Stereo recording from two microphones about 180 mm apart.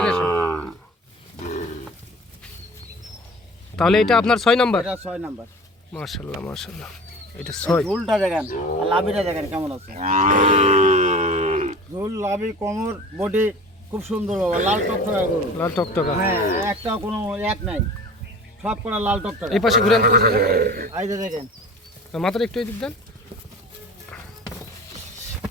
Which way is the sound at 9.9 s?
45° right (ahead or behind).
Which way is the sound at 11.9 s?
15° right (ahead or behind).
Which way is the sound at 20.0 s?
55° right (ahead or behind).